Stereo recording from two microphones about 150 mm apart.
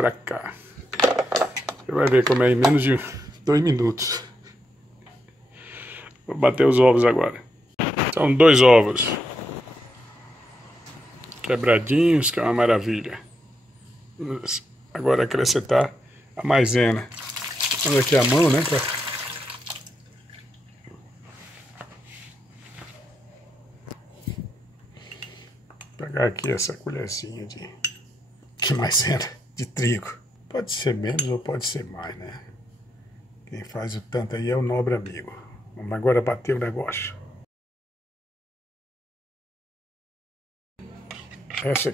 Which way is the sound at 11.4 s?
5° right (ahead or behind).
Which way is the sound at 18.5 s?
5° right (ahead or behind).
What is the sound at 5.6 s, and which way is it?
Speech, 10° right (ahead or behind).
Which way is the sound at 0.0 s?
10° right (ahead or behind).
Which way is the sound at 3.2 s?
25° right (ahead or behind).